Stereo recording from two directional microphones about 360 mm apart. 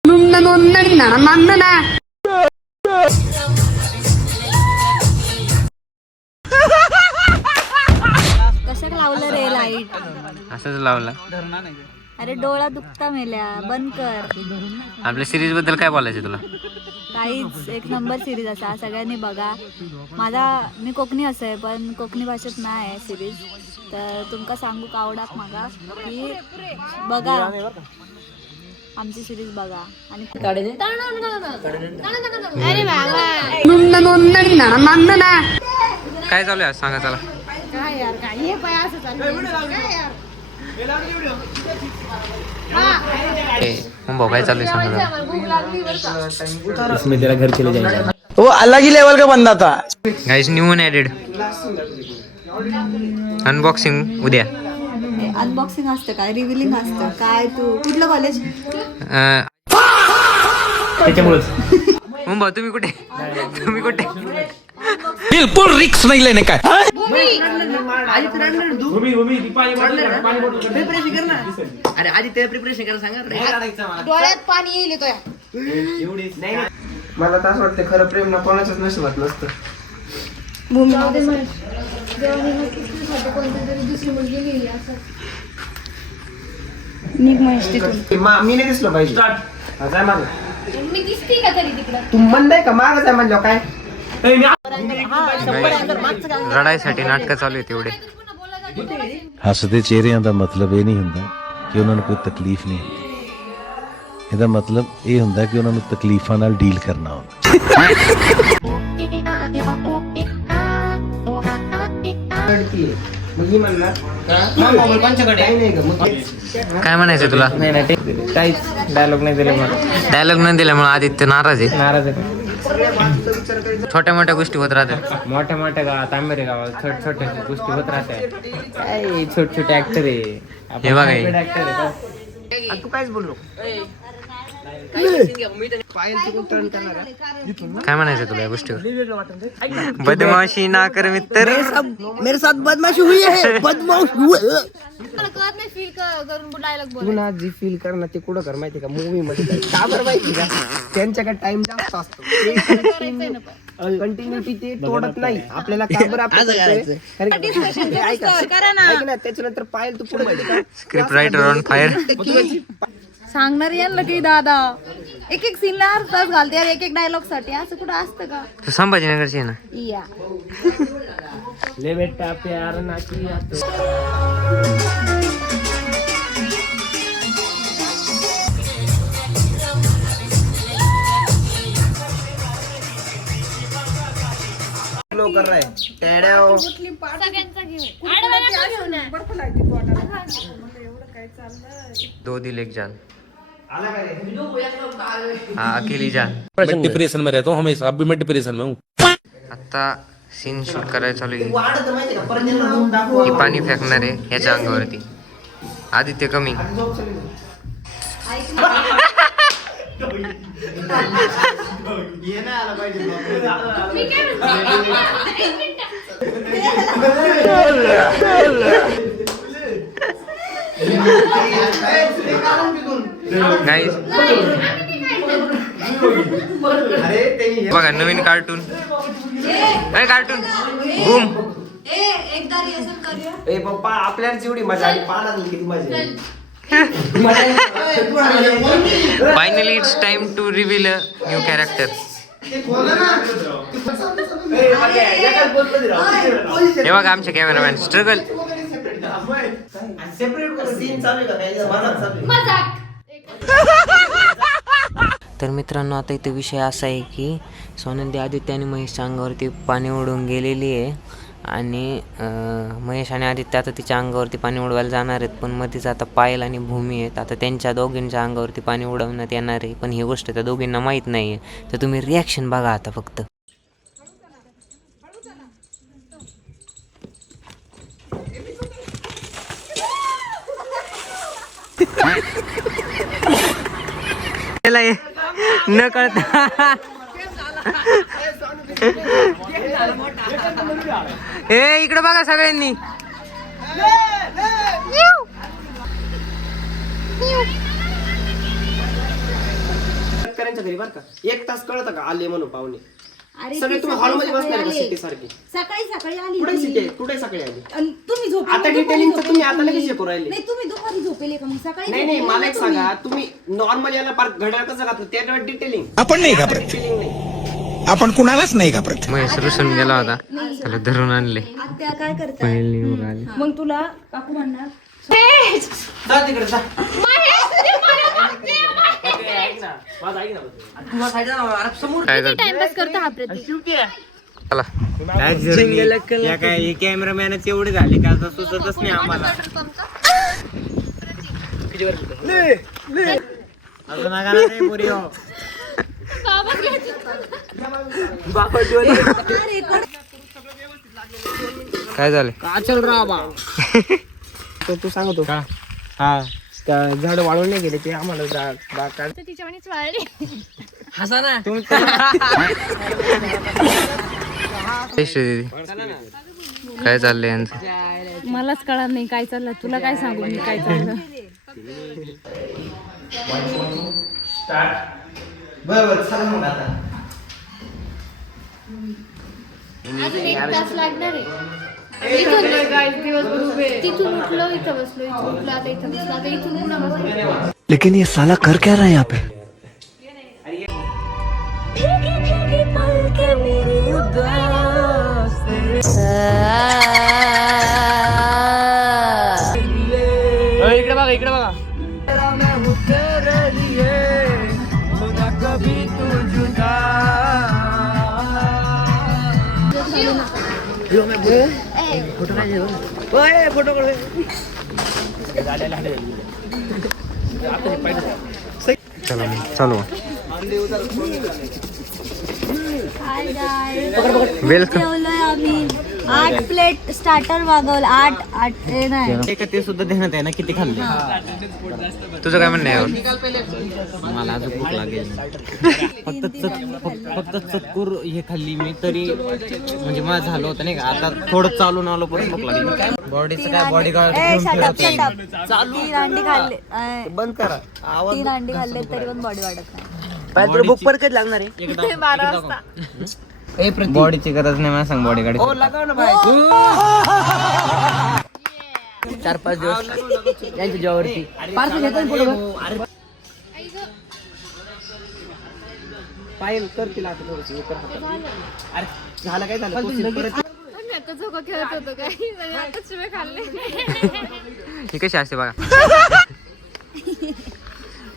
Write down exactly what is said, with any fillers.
कशाक लावलं रे लाईट? असंच लावलं. अरे डोळा दुखता मेल्या, बंद कर. आपल्या सिरीज बद्दल काय बोलायचं तुला? काहीच, एक नंबर सिरीज असा, सगळ्यांनी बघा. माझा मी कोकणी असं आहे पण कोकणी भाषेत नाही आहे सिरीज, तर तुमका सांगू का आवडाक मागा की बघा आमची सिरीज बघा. आणि काय चालू आहे सांगा चला. काय यार काय हे पाय असं चालू काय यार. काय चालू है? इसमें तेरा घर चले जाएगा. वो अलग ही लेवल का बंदा था. गाइस न्यू एडेड अनबॉक्सिंग उद्या. अनबॉक्सिंग असतं काय? रिव्हिलिंग असतं काय? तू कुठलं कॉलेज? त्याच्यामुळेच. मुंबई तुम्ही कुठे? तुम्ही कुठे? बिल्कुल रिस्क नहीं लेने का. अरे आधी ते प्रिपरेशन करा सांगा. डोळ्यात पाणी येईल तो. मला तर असं वाटतं खरं प्रेम ना कोणाच्याच नशिबात नसतं. भूमीमध्ये दुसरी मुलगी गेली असं निघ महेश तिथून. मी नाही दिसलो पाहिजे. जाय माग. मी दिसते का तरी तिकडं? तू म्हणताय का माग जाय म्हणलं काय? लढाईसाठी नाटक चालू आहे तेवढे. हसदे चेहरिਆਂ ਦਾ ਮਤਲਬ ਇਹ ਨਹੀਂ ਹੁੰਦਾ ਕਿ ਉਹਨਾਂ ਨੂੰ ਕੋਈ ਤਕਲੀਫ ਨਹੀਂ ਹੁੰਦੀ. ਇਹਦਾ ਮਤਲਬ ਇਹ ਹੁੰਦਾ ਕਿ ਉਹਨਾਂ ਨੂੰ ਤਕਲੀਫਾਂ ਨਾਲ ਡੀਲ ਕਰਨਾ ਹੁੰਦਾ. काय म्हणायचं तुला? नाही नाही काहीच डायलॉग नाही दिले. डायलॉग नाही दिल्यामुळे आदित्य नाराज आहे. नाराज आहे. छोट्या मोठ्या गोष्टी होत राहतात. मोठ्या मोठ्या गावात आंबेरे गावात छोट्या छोट्या गोष्टी होत राहतात. काय छोटे छोटे ऍक्टर आहे हे बघा. तू कायच बोललो. काय म्हणायचं तुला या गोष्टीवर? बदमाशी ना कर मित्र. मेरे साथ बदमाशी हुई है. बदमाश फील करून डायलॉग बोल. तू ना जी फील कर ना ते कुठं कर माहिती का मूवी मध्ये. का बरं माहिती का त्यांच्याकडे टाइम जास्त असतो. कंटिन्युटी ते तोडत नाही आपल्याला. का बरं आपण त्याच्यानंतर पायल तू पुढे स्क्रिप्ट रायटर ऑन फायर सांगणार यांना की दादा एक एक सीनला अर्धाच घालते यार एक एक डायलॉग साठी. असं कुठं असतं का? तू संभाजीनगरची आहे ना? या ले बेटा प्यार ना किया तो. लो कर रहा है टेड्याओ सगळ्यांचा घेऊन आडवाला घेऊन बर्फ लागली तू आता. मला एवढं काय चाललं. दो दिल एक जान. हाँ अकेली जान. मैं डिप्रेशन में रहता हूँ हमेशा. अब भी मैं डिप्रेशन में हूँ. आता सीन शूट करायला चालू आहे. ही पाणी फेकणार आहे याच्या अंगावरती. आदित्य कमी. बघा नवीन कार्टून. अरे कार्टून बूम. ए पप्पा आपल्याला जेवढी मजा आली पाहणार नाही किती मजा आली. Finally it's time to reveal a new character. हे बघा आमचे कॅमेरामॅन स्ट्रगल. सेपरेट सीन चालू आहे का काही मजाक चालू आहे मजाक. तर मित्रांनो आता इथे विषय असा आहे की सोनंदी आदित्य आणि महेशच्या अंगावरती पाणी उडवून गेलेली आहे आणि महेश आणि आदित्य आता तिच्या अंगावरती पाणी उडवायला जाणार आहेत, पण मध्येच आता पायल आणि भूमी आहेत. आता त्यांच्या दोघींच्या अंगावरती पाणी उडवण्यात येणार आहे, पण ही गोष्ट त्या दोघींना माहीत नाही आहे. तर तुम्ही रिॲक्शन बघा आता फक्त. न कळता ए इकडे बघा सगळ्यांनी. घरी बर का एक तास कळत का आले म्हणून पाहुणे सगळे तुम्ही हॉलमध्ये बसणार का सिटी सारखी सकाळी सकाळी आली कुठे सिटी कुठे सकाळी आली तुम्ही झोप आता डिटेलिंग तुम्ही आता लगेच करू राहिले नाही तुम्ही दुपारी झोपेले का मग सकाळी नाही नाही मला एक सांगा तुम्ही नॉर्मल याला पार घड्याळ कसं घातलं त्याच्यावर डिटेलिंग आपण नाही घाबरत डिटेलिंग नाही आपण कुणालाच नाही घाबरत. महेश रुसून गेला होता त्याला धरून आणले आता काय करतात मग तुला काकू म्हणणार महेश जा तिकडे जा महेश ते मला मारते ऐक ना माझं ऐक ना तुला साईडला अरे समोर किती टाइम पास करता हा प्रतीक चला या काय हे कॅमेरामॅनच एवढे झाले का आता सुचतच नाही आम्हाला. ले ले अजून नका रे पुरी हो बाबा बाबा डोले काय झालं का चल राबा तो तू सांगतो का हा झाड वाळून नाही गेले ते आम्हाला झाड बाग काढ तिच्यावानीच वाळले हसा ना तुम्ही काय चाललंय यांचं मलाच कळत नाही काय चाललं तुला काय सांगू मी काय चाललं बरोबर चला मग आता अजून एक तास लागणार आहे तिथून उठलो इथं बसलो इथून उठलो आता इथं बसलो आता इथून पुन्हा बसलो. लेकिन ये साला कर क्या रहा है यहाँ पे इकडे बघा इकडे बघा फोटो नाही ओए फोटो काढ गाड्याला हाडे आता पाहिजे चला चलो हाय गाइस वेलकम जेवलोय आम्ही आठ प्लेट स्टार्टर मागवलं आठ आठ नाही एक ते सुद्धा देण्यात आहे ना किती खाल्ले तुझं काय म्हणणं आहे मला अजून भूक लागेल फक्त फक्त चतकुर हे खाल्ली मी तरी म्हणजे माझं झालं होतं नाही का आता थोडं चालून आलो पण भूक लागली बॉडीचं काय बॉडी गार्ड चालू तीन अंडी खाल्ले बंद करा आवाज तीन अंडी खाल्ले तरी पण बॉडी वाढत नाही पाय भूक पर कधी लागणार आहे बारा वाजता ए बॉडीची गरज नाही मला सांग बॉडी गाडी ओ लगाव ना भाई चार पाच दिवस यांच्या जेवावरती पार्सल घेतो फोटो अरे पायल कर तिला आता थोडंसं कर हातात अरे झालं काय झालं परत पण आता झोका खेळत होतो काय म्हणजे आता शिवे खाल्ले ही कशी असते बघा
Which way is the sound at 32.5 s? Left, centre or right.
Centre.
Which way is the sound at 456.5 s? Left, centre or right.
Centre.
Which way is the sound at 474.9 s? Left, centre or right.
Centre.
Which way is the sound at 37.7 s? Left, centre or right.
Centre.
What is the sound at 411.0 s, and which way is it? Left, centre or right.
Speech, left.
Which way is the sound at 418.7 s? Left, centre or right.
Left.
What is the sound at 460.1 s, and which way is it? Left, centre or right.
Speech, centre.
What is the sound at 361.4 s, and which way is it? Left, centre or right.
Speech, centre.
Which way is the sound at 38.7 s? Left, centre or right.
Centre.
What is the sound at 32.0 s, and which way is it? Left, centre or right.
Speech, right.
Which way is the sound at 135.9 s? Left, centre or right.
Centre.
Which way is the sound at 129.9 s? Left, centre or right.
Centre.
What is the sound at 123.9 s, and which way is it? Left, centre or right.
Speech, centre.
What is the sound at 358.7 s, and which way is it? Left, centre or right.
Speech, centre.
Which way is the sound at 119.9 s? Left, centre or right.
Centre.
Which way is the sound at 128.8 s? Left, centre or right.
Centre.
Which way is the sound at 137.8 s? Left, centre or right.
Centre.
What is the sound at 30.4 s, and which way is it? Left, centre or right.
A child's voice, centre.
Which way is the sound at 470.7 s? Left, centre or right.
Centre.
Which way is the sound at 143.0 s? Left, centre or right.
Centre.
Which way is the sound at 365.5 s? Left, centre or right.
Left.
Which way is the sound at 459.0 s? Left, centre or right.
Centre.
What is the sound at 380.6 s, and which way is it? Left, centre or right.
Speech, left.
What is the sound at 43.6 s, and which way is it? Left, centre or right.
A child's voice, centre.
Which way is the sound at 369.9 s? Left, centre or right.
Left.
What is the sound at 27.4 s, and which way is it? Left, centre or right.
Speech, centre.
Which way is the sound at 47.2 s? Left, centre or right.
Centre.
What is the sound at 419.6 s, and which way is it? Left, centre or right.
Speech, centre.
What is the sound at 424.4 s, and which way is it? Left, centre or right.
Speech, centre.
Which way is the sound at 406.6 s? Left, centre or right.
Centre.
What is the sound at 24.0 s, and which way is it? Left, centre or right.
Speech, centre.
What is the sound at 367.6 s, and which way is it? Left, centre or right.
Speech, left.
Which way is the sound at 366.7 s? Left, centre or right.
Centre.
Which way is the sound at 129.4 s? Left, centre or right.
Left.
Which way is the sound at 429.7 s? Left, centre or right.
Centre.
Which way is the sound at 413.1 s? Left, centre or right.
Left.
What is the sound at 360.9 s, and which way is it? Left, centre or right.
Speech, right.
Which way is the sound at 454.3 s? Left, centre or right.
Centre.